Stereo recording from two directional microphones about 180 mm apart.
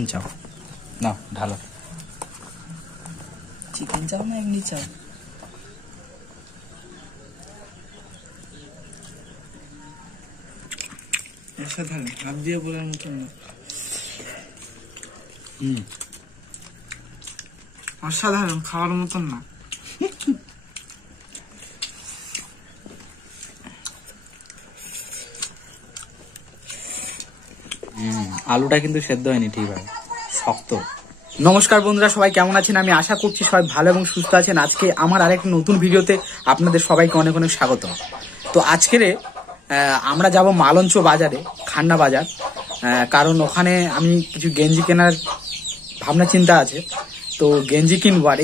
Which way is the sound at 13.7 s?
40° right (ahead or behind).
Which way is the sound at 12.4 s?
60° right (ahead or behind).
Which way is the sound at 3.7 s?
40° right (ahead or behind).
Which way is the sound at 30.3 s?
10° left (ahead or behind).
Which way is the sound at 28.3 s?
10° left (ahead or behind).